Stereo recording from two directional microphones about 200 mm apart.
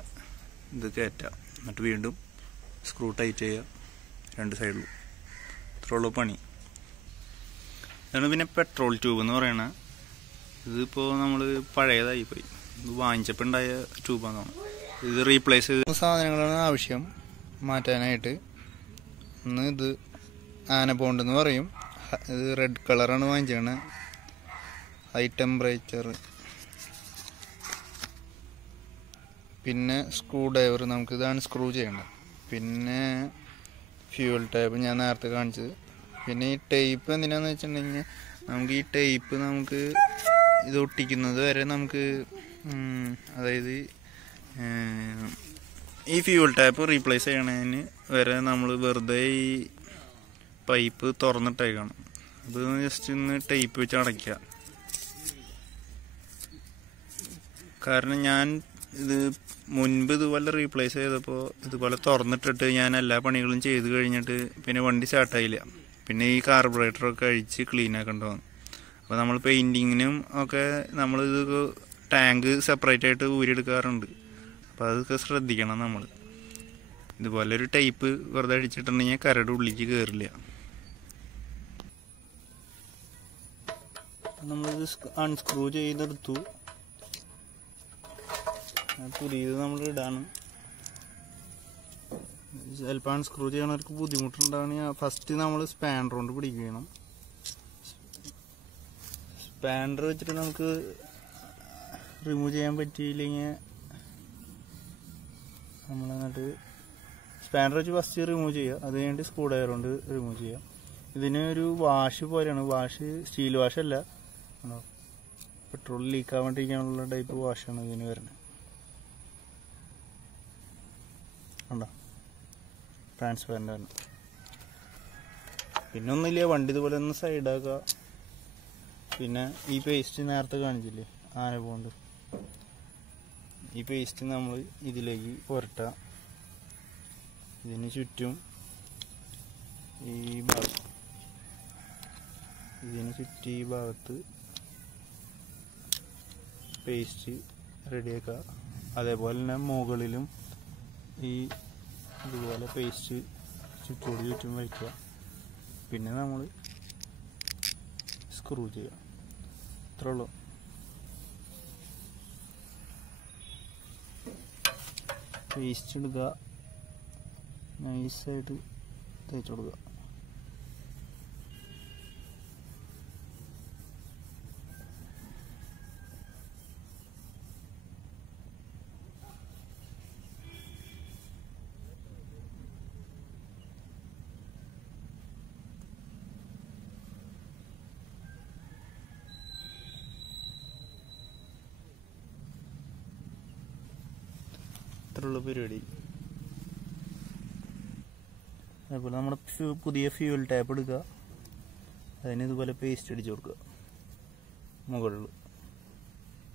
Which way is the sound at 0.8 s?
5° left (ahead or behind).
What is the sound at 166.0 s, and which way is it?
Speech, 35° left (ahead or behind).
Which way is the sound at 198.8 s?
10° left (ahead or behind).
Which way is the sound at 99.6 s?
5° right (ahead or behind).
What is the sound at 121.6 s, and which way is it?
Speech, 10° left (ahead or behind).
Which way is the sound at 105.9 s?
10° left (ahead or behind).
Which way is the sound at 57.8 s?
Centre (ahead or behind).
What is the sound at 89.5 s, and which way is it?
Speech, 5° right (ahead or behind).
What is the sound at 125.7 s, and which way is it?
Speech, centre (ahead or behind).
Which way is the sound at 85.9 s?
15° left (ahead or behind).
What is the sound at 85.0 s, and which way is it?
Speech, 15° left (ahead or behind).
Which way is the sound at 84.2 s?
15° left (ahead or behind).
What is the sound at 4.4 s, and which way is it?
Speech, 5° left (ahead or behind).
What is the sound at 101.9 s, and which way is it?
Speech, 10° left (ahead or behind).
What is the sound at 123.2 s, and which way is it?
Speech, 10° left (ahead or behind).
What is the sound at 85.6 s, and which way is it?
Speech, 5° left (ahead or behind).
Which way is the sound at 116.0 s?
5° right (ahead or behind).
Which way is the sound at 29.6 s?
Centre (ahead or behind).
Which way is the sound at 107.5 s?
10° right (ahead or behind).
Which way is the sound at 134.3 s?
30° left (ahead or behind).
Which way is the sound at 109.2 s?
10° left (ahead or behind).